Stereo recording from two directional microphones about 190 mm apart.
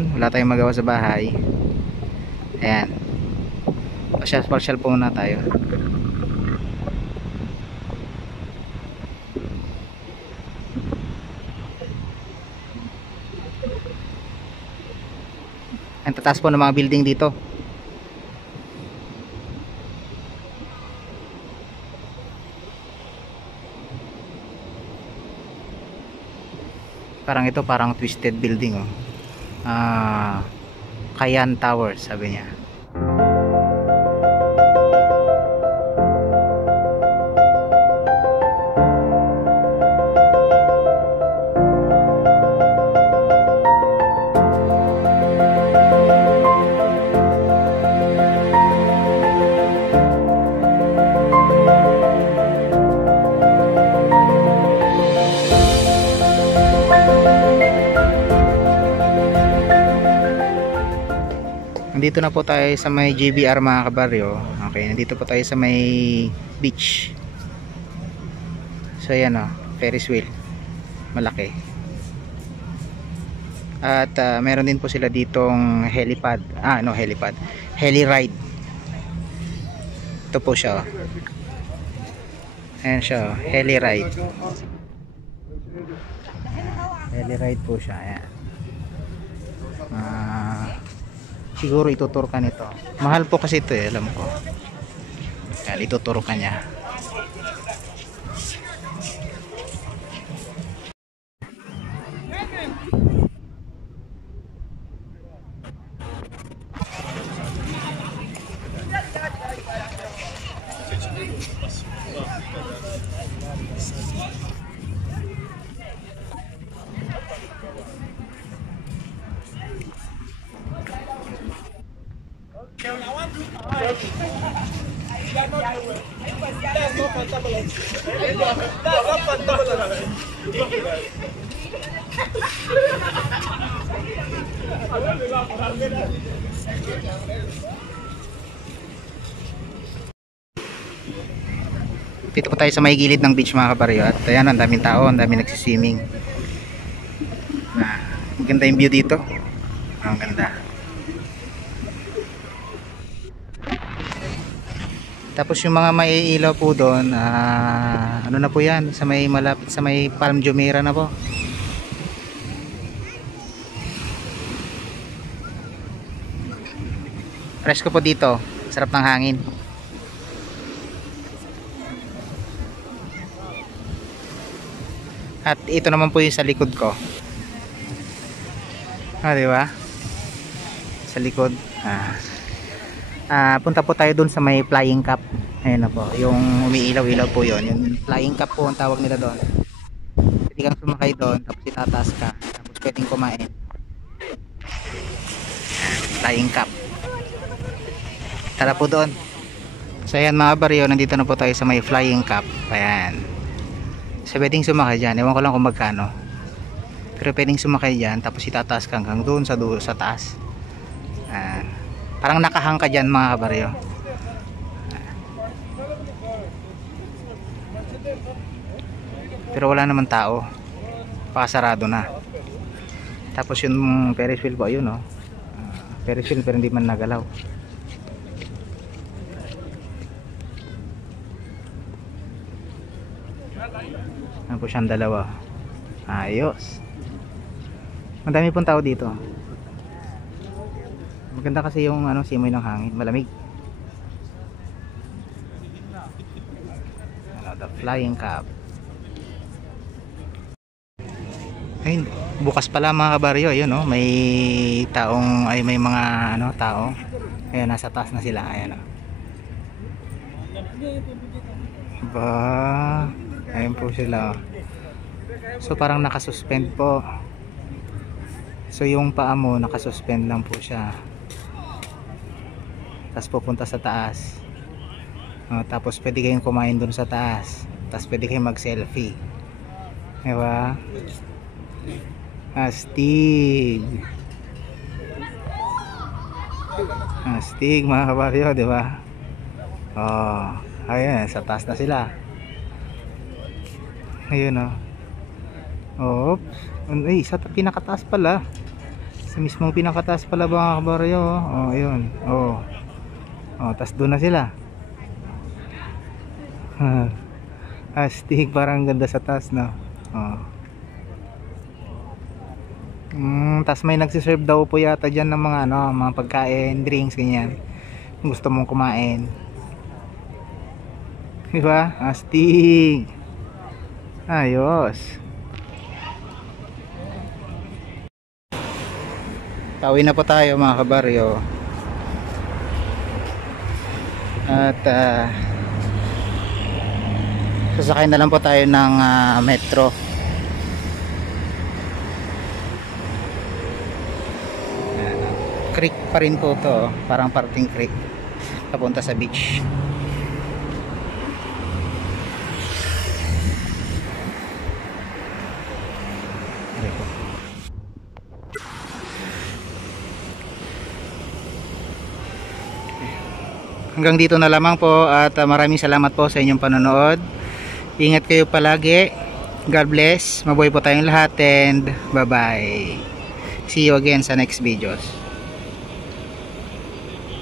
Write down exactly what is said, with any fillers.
wala tayong magawa sa bahay. Ayan, pasyal pasyal po muna tayo. Ang tataas po ng mga building dito. Parang ito parang twisted building, oh. Ah, Kayan Tower sabi niya. Nandito na po tayo sa may J B R mga kabaryo. Okay, nandito po tayo sa may beach. So ayan, oh, Ferris wheel. Malaki. At uh, meron din po sila ditong helipad. Ah, no, helipad. Heli ride. Ito po siya, oh. Ayan siya, oh, heli ride. Heli ride po siya. Ayan. Ah, uh, siguro ituturo ka nito. Mahal po kasi ito, eh, alam ko. Yan, ituturo ka niya. Dito po tayo sa may gilid ng beach mga kabaryo. At ayan, ang daming tao, ang daming nagsiswimming. Ah, maganda yung view dito. Ang ganda. Tapos yung mga may ilaw po doon, uh, ano na po yan, sa may malapit sa may Palm Jumeirah na po. Presko po dito, sarap ng hangin. At ito naman po yung sa likod ko. Ah, di ba? Sa likod. Ah. Uh, punta po tayo dun sa may flying cap. Ayun na po, yung umiilaw-ilaw po yon, yung flying cap po ang tawag nila doon. Pwede kang sumakay doon, tapos itataas ka, tapos pwedeng kumain. Flying cap. Tara po doon. So ayan mga baryo, nandito na po tayo sa may flying cap. Ayan. So pwedeng sumakay dyan, ewan ko lang kung magkano, pero pwedeng sumakay dyan, tapos itataas ka hanggang doon sa, doon sa taas. Ayan. Parang nakahang ka dyan mga baryo. Pero wala naman tao, pakasarado na. Tapos yung Ferris wheel po, ayun o, uh, Ferris wheel pero hindi man nagalaw. Ano po siyang dalawa, ayos. Madami pong tao dito. Maganda kasi yung ano, simoy ng hangin, malamig. Ano, the flying cap. Ayun, bukas pala mga kabaryo, ayun oh, may taong, ay may mga ano, tao. Ayun, nasa taas na sila, ayan oh. Ba, ayun po sila oh. So parang nakasuspend po. So yung paa mo nakasuspend lang po siya. Tapos pupunta sa taas. Oh, tapos pwede kayong kumain dun sa taas. Tapos pwede kayong mag selfie. Diba? Astig. Astig mga kabaryo, di ba? Oh, ayan, sa taas na sila. Ayun oh. Oops. Ay, sa pinakataas pala. Sa mismong pinakataas pala mga kabaryo. Oh, ayun. Oh. Oh, tas doon na sila. Astig, parang ganda sa taas, no? Oh. Mm, tas may nagsiserve daw po yata dyan ng mga ano, mga pagkain, drinks, ganyan. Kung gusto mong kumain, diba? Astig. Ayos. Pauwi na po tayo mga kabaryo. At uh, sasakay na lang po tayo ng uh, metro. Creek pa rin po to, parang parting creek papunta sa beach. Hanggang dito na lamang po at uh, maraming salamat po sa inyong panonood. Ingat kayo palagi. God bless. Mabuhay po tayong lahat and bye bye. See you again sa next videos.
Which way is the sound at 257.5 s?
15° left (ahead or behind).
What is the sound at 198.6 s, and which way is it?
Speech, centre (ahead or behind).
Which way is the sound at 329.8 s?
25° right (ahead or behind).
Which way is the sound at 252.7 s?
Centre (ahead or behind).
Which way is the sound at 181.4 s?
Centre (ahead or behind).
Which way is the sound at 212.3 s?
Centre (ahead or behind).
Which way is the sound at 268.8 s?
15° left (ahead or behind).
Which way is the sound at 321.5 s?
10° left (ahead or behind).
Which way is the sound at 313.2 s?
10° left (ahead or behind).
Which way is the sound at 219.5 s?
Centre (ahead or behind).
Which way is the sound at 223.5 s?
5° left (ahead or behind).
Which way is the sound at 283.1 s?
15° left (ahead or behind).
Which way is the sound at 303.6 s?
15° left (ahead or behind).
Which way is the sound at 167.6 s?
5° left (ahead or behind).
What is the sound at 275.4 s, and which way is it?
Speech, 15° left (ahead or behind).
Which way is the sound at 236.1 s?
Centre (ahead or behind).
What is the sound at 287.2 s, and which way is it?
Speech, 10° left (ahead or behind).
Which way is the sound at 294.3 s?
10° left (ahead or behind).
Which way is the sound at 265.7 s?
15° left (ahead or behind).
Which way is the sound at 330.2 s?
30° right (ahead or behind).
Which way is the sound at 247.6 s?
Centre (ahead or behind).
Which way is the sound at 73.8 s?
15° right (ahead or behind).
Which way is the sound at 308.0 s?
10° left (ahead or behind).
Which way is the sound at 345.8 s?
15° right (ahead or behind).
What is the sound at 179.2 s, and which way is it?
A man's voice, centre (ahead or behind).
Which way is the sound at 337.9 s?
20° right (ahead or behind).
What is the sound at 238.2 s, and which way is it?
Mantra, 5° left (ahead or behind).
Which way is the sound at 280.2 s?
15° left (ahead or behind).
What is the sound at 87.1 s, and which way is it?
Speech, 20° left (ahead or behind).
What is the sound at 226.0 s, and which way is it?
Speech, 15° left (ahead or behind).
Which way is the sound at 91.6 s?
5° left (ahead or behind).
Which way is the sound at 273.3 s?
20° left (ahead or behind).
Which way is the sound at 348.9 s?
5° right (ahead or behind).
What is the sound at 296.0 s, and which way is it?
Speech, 15° left (ahead or behind).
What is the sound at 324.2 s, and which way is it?
Speech, 5° left (ahead or behind).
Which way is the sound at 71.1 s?
15° right (ahead or behind).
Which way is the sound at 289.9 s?
10° left (ahead or behind).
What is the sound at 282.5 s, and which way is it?
Speech, 15° left (ahead or behind).